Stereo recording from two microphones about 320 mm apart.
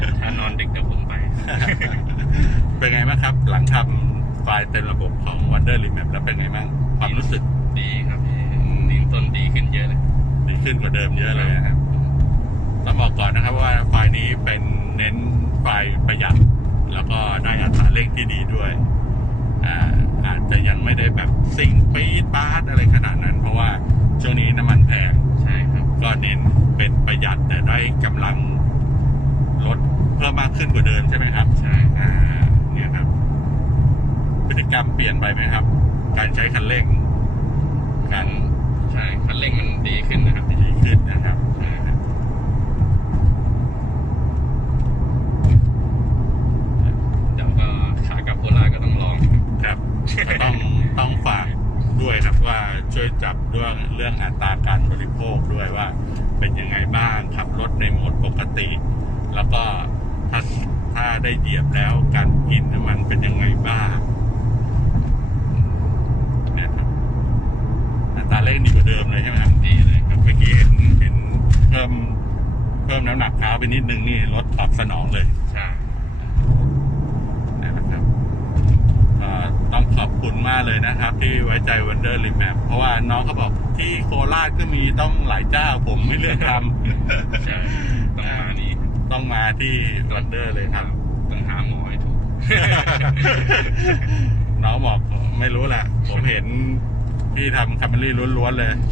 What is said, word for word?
ถ้านอนดึกเดี๋ยวผมไป เป็นไงบ้างครับหลังทำไฟล์เต็มระบบของ Wonder Remap แล้วเป็นไงบ้างความรู้สึกดีครับดีต้นดีขึ้นเยอะเลยดีขึ้นกว่าเดิมเยอะเลยครับต้องบอกก่อนนะครับว่าไฟล์นี้เป็นเน้นไฟล์ประหยัดแล้วก็ได้อัตราเร่งที่ดีด้วยอ่าอาจจะยังไม่ได้แบบซิ่งปี๊ดป๊าดอะไรขนาดนั้นเพราะว่าช่วงนี้น้ำมันแพงใช่ครับก็เน้นเป็นประหยัดแต่ได้กำลังรถเพิ่มมากขึ้นกว่าเดิมใช่ไหมครับใช่อ่าเนี่ยครับพฤติกรรมเปลี่ยนไปไหมครับการใช้คันเร่งการใช่คันเร่งมันดีขึ้นนะครับดีขึ้นนะครับเดี๋ยวก็ขากลับโคราชก็ต้องลองครับก็ต้องต้องฝากด้วยครับว่าช่วยจับด้วยเรื่องอัตราการบริโภคด้วยว่าเป็นยังไงบ้างขับรถในโหมดปกติแล้วก็ถ้าถ้าได้เหยียบแล้วการกินน้ำมันเป็นยังไงบ้างเนี่ยครับอัตราเร่งดีกว่าเดิมเลยใช่ไหมครับดีเลยครับเมื่อกี้เห็นเห็นเพิ่มเพิ่มน้ำหนักเท้าไปนิดนึงนี่รถตอบสนองเลยใช่นะครับต้องขอบคุณมากเลยนะครับที่ไว้ใจ Wonder Remap เพราะว่าน้องเขาบอกที่โคราชก็มีต้องหลายเจ้าผมไม่เลือกทำใช่ต้องมานี้ต้องมาที่ Wonder เลยครับต้องหาหมอให้ถูกน้องบอกไม่รู้แหละผมเห็นที่ทำคัมเมรี่ล้วนๆเลย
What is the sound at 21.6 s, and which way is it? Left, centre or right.
Vehicle, left.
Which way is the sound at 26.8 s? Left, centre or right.
Left.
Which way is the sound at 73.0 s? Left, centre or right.
Left.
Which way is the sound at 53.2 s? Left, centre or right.
Left.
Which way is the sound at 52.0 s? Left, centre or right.
Left.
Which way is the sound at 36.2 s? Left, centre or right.
Left.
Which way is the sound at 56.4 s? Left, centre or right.
Centre.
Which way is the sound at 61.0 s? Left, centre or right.
Left.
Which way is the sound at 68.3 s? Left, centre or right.
Centre.